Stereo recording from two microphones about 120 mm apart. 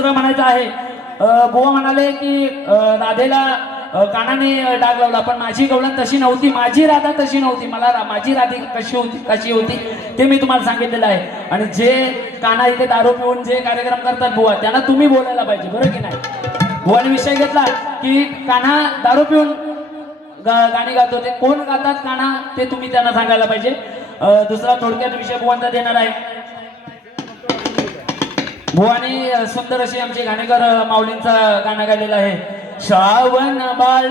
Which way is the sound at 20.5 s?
20° left (ahead or behind).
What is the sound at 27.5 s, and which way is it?
A woman's voice, 20° left (ahead or behind).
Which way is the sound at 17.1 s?
20° left (ahead or behind).